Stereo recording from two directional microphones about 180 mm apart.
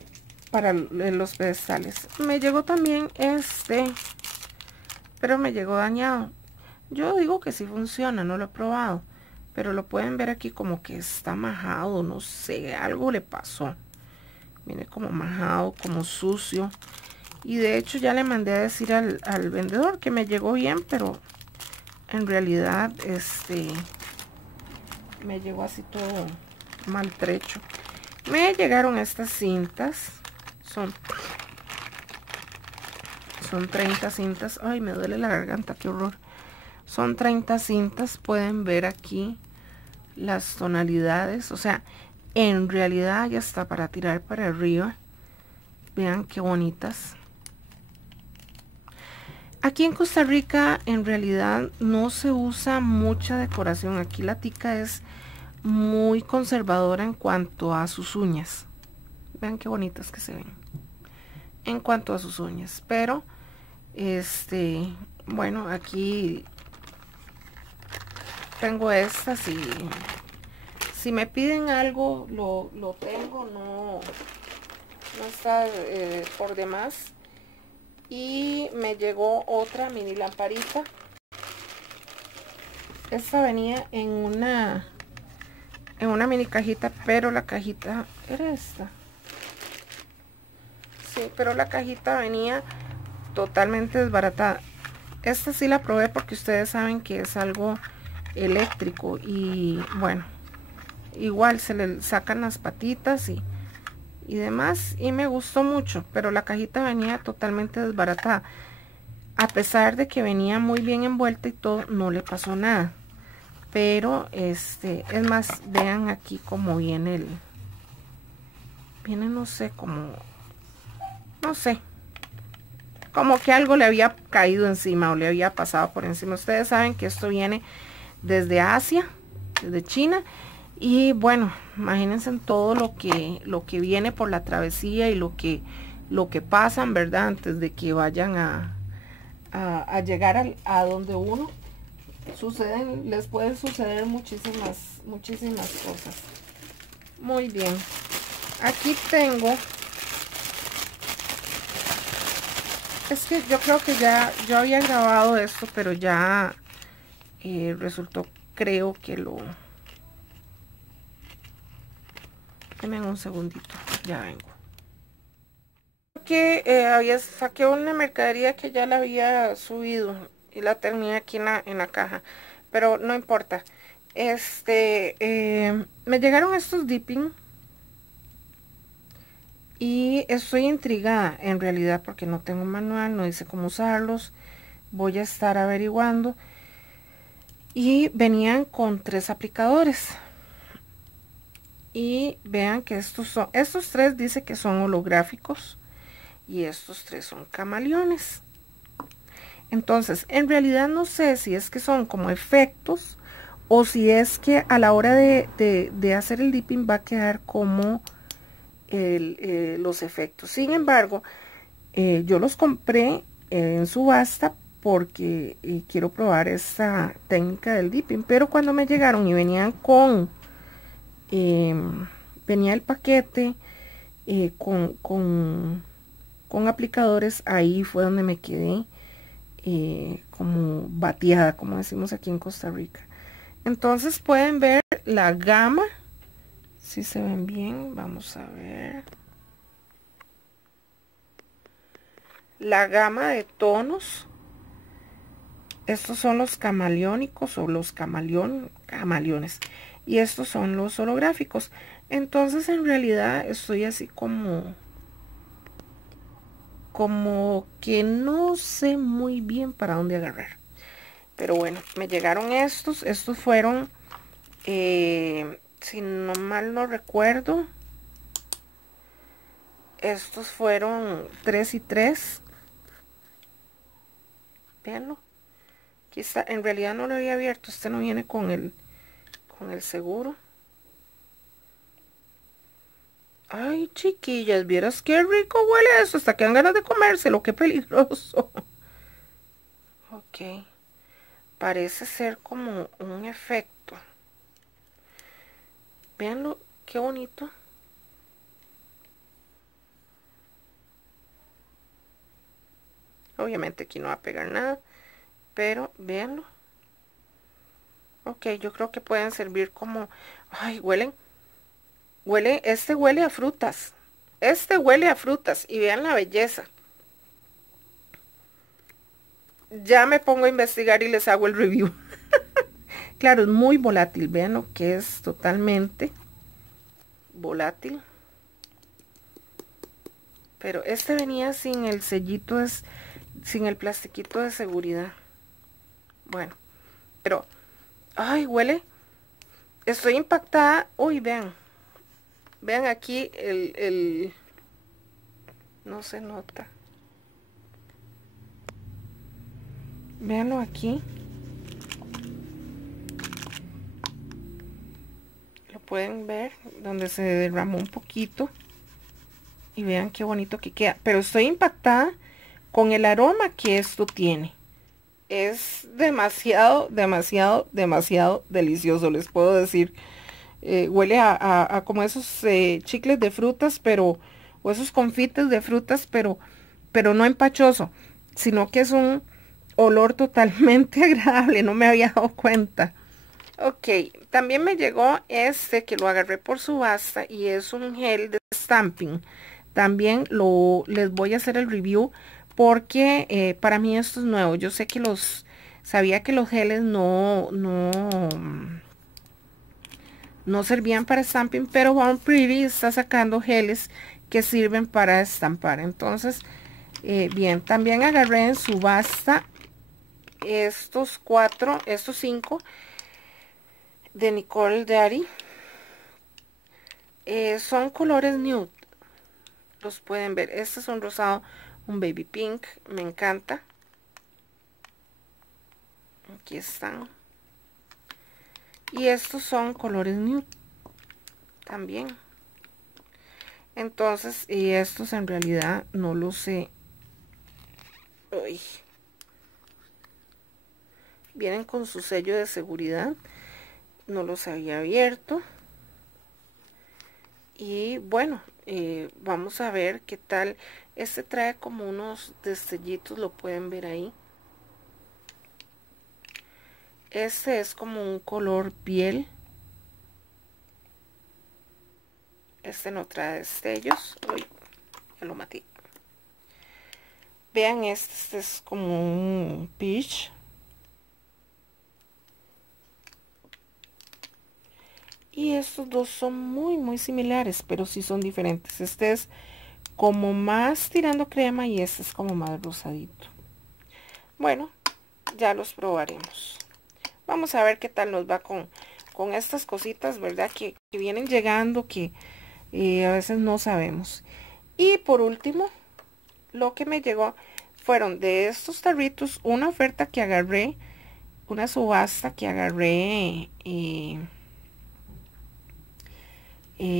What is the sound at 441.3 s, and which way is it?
Speech, 15° right (ahead or behind).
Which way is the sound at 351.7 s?
10° left (ahead or behind).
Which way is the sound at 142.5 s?
45° right (ahead or behind).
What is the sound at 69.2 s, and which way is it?
Speech, 5° right (ahead or behind).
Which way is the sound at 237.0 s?
15° left (ahead or behind).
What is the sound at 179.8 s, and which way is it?
Speech, 5° right (ahead or behind).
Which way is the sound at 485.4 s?
Centre (ahead or behind).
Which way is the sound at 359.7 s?
5° left (ahead or behind).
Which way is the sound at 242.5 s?
Centre (ahead or behind).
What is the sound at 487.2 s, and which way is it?
Speech, centre (ahead or behind).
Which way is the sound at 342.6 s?
Centre (ahead or behind).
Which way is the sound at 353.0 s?
15° left (ahead or behind).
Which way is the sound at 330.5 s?
5° right (ahead or behind).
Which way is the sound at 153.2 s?
25° right (ahead or behind).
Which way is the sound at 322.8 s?
10° right (ahead or behind).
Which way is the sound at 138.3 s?
25° right (ahead or behind).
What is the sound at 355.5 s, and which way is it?
A woman's voice, 5° left (ahead or behind).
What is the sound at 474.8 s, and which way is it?
Speech, 5° right (ahead or behind).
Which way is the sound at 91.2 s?
20° right (ahead or behind).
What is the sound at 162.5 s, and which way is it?
Speech, centre (ahead or behind).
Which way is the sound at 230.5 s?
25° left (ahead or behind).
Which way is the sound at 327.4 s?
5° right (ahead or behind).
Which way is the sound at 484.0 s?
5° left (ahead or behind).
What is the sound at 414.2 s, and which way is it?
Speech, 5° right (ahead or behind).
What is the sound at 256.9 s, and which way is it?
Speech, 15° right (ahead or behind).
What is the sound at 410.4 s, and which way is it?
Speech, 10° right (ahead or behind).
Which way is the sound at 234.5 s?
15° right (ahead or behind).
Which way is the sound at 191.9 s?
5° right (ahead or behind).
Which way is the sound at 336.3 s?
5° right (ahead or behind).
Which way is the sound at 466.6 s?
5° right (ahead or behind).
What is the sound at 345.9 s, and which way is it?
A woman's voice, centre (ahead or behind).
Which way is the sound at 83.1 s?
30° right (ahead or behind).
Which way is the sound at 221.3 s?
20° left (ahead or behind).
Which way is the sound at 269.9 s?
10° right (ahead or behind).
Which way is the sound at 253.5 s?
Centre (ahead or behind).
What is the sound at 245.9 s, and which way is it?
Speech, 5° left (ahead or behind).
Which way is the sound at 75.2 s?
30° right (ahead or behind).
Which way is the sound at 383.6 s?
10° right (ahead or behind).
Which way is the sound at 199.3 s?
5° right (ahead or behind).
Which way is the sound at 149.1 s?
25° right (ahead or behind).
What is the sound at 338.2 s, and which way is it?
Speech, 5° right (ahead or behind).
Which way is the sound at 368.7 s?
Centre (ahead or behind).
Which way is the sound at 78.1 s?
25° right (ahead or behind).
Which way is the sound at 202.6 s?
15° left (ahead or behind).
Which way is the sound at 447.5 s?
10° right (ahead or behind).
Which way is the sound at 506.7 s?
Centre (ahead or behind).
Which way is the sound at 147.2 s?
35° right (ahead or behind).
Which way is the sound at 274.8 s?
15° right (ahead or behind).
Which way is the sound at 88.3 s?
30° right (ahead or behind).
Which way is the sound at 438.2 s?
15° right (ahead or behind).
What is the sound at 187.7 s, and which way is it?
A woman's voice, centre (ahead or behind).